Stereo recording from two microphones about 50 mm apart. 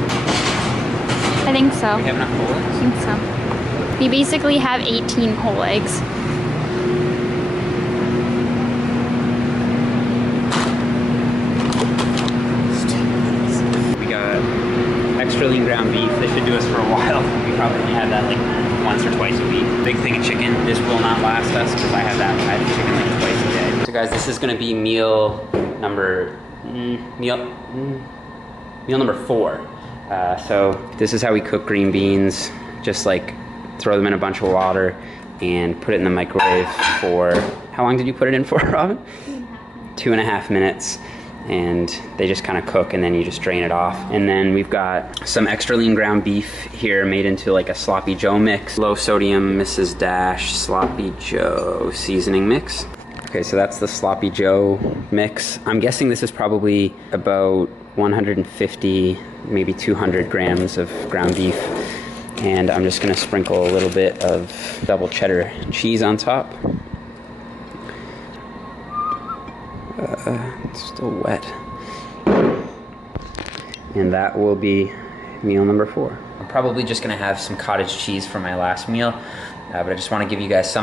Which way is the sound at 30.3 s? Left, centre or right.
Right.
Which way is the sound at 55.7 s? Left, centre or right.
Left.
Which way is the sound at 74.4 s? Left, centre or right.
Right.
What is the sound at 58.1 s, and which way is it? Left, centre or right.
Speech, left.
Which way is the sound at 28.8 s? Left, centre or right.
Centre.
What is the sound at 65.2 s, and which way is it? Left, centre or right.
Speech, left.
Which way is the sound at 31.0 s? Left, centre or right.
Centre.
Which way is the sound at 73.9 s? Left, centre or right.
Right.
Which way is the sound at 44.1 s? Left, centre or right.
Right.